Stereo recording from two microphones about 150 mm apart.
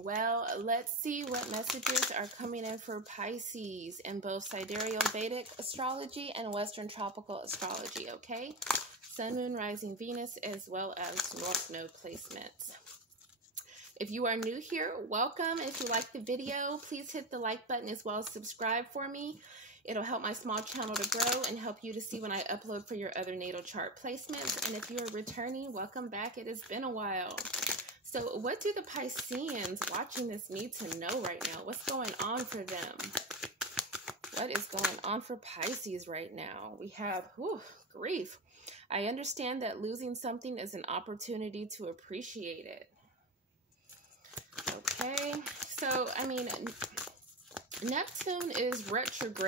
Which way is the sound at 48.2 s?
55° right (ahead or behind).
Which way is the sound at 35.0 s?
45° right (ahead or behind).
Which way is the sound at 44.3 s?
5° right (ahead or behind).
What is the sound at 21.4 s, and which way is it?
Speech, 55° right (ahead or behind).